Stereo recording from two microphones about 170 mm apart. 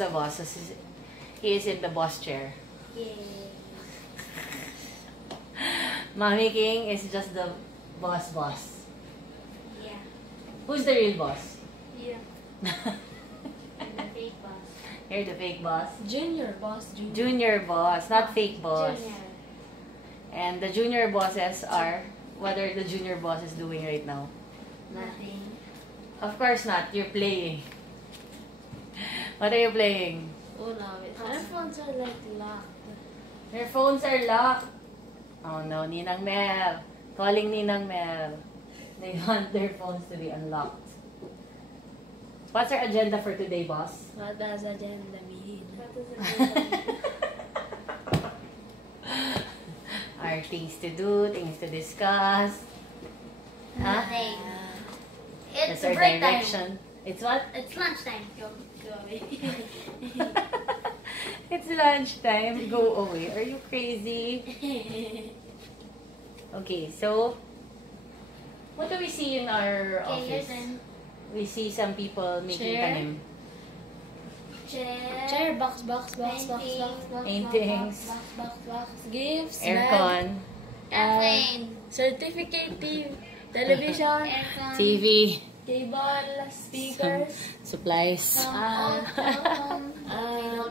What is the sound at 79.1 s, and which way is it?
Child singing, 45° right (ahead or behind).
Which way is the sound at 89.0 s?
Centre (ahead or behind).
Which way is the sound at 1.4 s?
10° left (ahead or behind).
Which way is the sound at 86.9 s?
40° right (ahead or behind).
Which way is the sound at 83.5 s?
90° right.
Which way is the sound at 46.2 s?
15° left (ahead or behind).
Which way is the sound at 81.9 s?
80° right.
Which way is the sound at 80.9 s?
50° right (ahead or behind).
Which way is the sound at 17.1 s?
10° left (ahead or behind).